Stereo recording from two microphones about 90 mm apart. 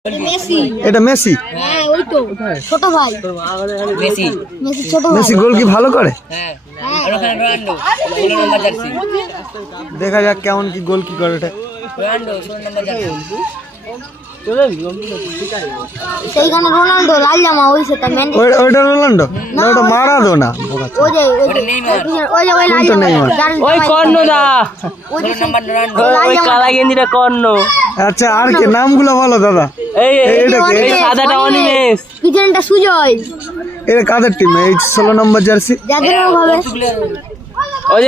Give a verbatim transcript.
এটা মেসি, হ্যাঁ ওই তো ছোট ভাই মেসি। মেসি ছোট ভাই। মেসি গোল কি ভালো করে? হ্যাঁ আর ওখানে রোনাল্ডো ষোলো নম্বর জার্সি। দেখা যাক কেমন কি গোল কি করে। এটা রোনাল্ডো ষোলো নম্বর জার্সি। সেইখানে রোনাল্ডো লাল জামা হইছে তা মেন। ওইটা রোনাল্ডো না, ওটা মারাদোনা। ওই যে ওটা নেইমার, ওই যে ওই লাল জামা ওই কর্নো দা, ওই নাম্বার রোনাল্ডো, ওই কালা গেঞ্জিটা কর্নো। আচ্ছা আর কি নামগুলো বলো দাদা? এই এটা এই সাদাটা অনিমেষ, পিছনটা সুজয়। এটা কাদের টিম? এই ষোলো নম্বর জার্সি যাদের হবে।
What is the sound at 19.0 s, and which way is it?
Speech, 35° left (ahead or behind).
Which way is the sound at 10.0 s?
25° left (ahead or behind).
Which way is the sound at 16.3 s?
30° left (ahead or behind).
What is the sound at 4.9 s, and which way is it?
A man's voice, 45° left (ahead or behind).